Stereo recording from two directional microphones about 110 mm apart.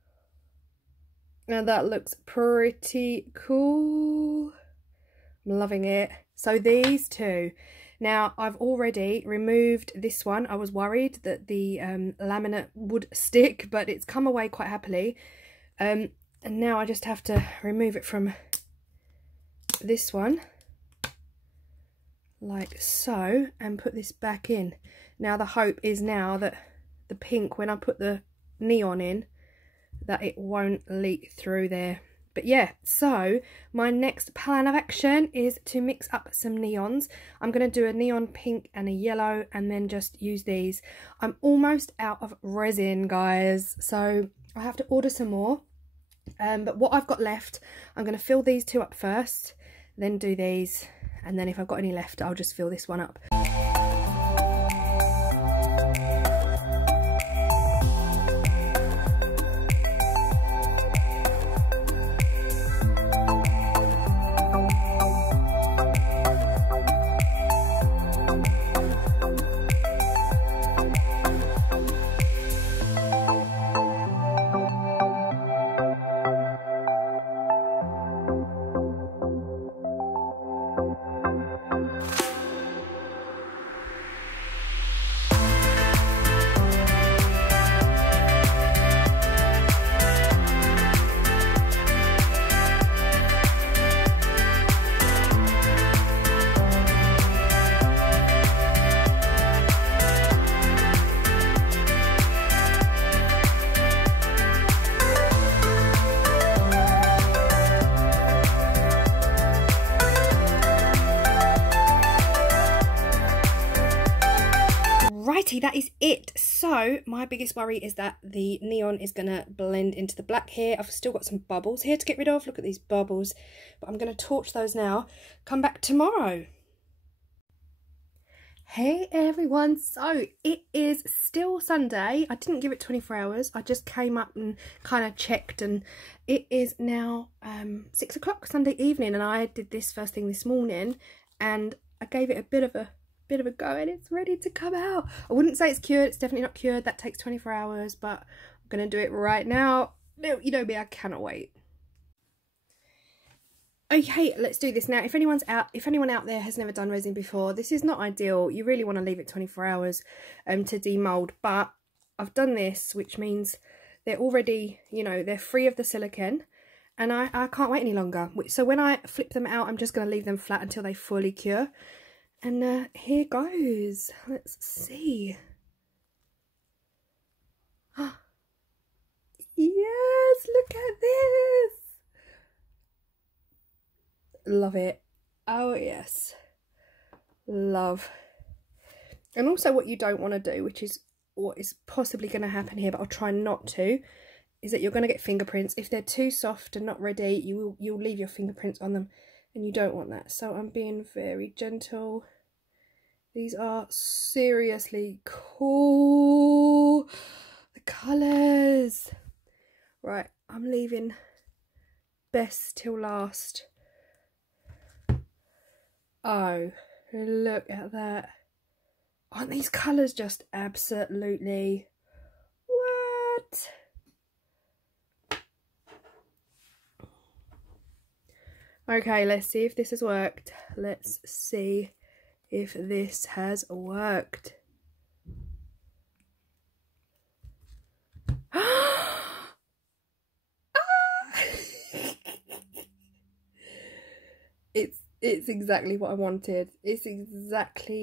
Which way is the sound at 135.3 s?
15° right (ahead or behind).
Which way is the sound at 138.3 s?
15° right (ahead or behind).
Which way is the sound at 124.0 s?
15° right (ahead or behind).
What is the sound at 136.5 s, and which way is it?
Speech, centre (ahead or behind).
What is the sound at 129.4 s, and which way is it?
A woman's voice, 30° right (ahead or behind).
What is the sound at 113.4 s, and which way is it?
Music, centre (ahead or behind).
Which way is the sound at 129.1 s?
15° right (ahead or behind).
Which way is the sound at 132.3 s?
20° right (ahead or behind).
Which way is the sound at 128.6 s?
Centre (ahead or behind).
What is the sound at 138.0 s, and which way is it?
Speech, 30° right (ahead or behind).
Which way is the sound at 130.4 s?
15° right (ahead or behind).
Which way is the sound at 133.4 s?
35° right (ahead or behind).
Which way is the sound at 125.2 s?
Centre (ahead or behind).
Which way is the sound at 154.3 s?
35° right (ahead or behind).